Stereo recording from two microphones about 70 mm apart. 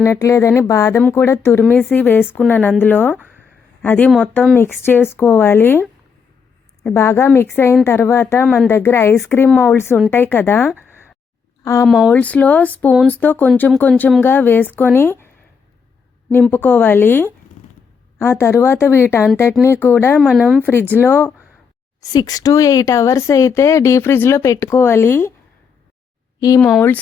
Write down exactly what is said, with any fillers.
తినట్లేదని బాదం కూడా తురిమేసి వేసుకున్నాను అందులో. అది మొత్తం మిక్స్ చేసుకోవాలి. బాగా మిక్స్ అయిన తర్వాత మన దగ్గర ఐస్ క్రీమ్ మౌల్డ్స్ ఉంటాయి కదా, ఆ మౌల్డ్స్లో స్పూన్స్తో కొంచెం కొంచెంగా వేసుకొని నింపుకోవాలి. ఆ తర్వాత వీటంతటినీ కూడా మనం ఫ్రిడ్జ్లో సిక్స్ టు ఎయిట్ అవర్స్ అయితే డీప్ ఫ్రిడ్జ్లో పెట్టుకోవాలి. ఈ మౌల్డ్స్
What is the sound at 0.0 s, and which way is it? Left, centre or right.
Speech, left.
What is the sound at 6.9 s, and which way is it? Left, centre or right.
Speech, left.